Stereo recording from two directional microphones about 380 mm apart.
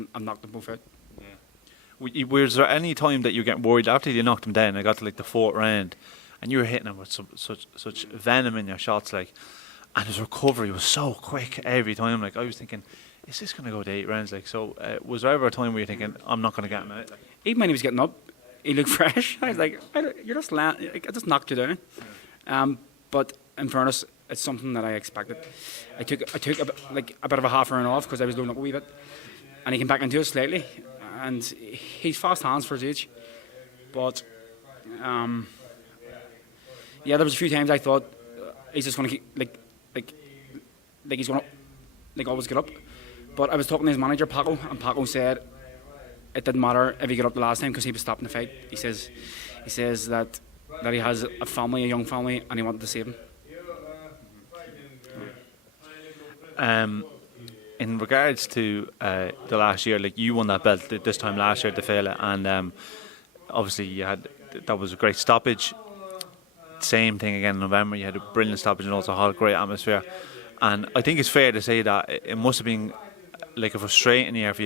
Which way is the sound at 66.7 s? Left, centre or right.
Centre.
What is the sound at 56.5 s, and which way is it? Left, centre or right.
Speech, centre.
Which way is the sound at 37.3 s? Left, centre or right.
Centre.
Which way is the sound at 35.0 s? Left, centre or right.
Centre.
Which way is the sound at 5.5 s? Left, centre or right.
Centre.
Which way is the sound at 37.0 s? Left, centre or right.
Centre.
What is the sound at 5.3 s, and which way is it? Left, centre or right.
Speech, left.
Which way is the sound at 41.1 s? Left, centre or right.
Centre.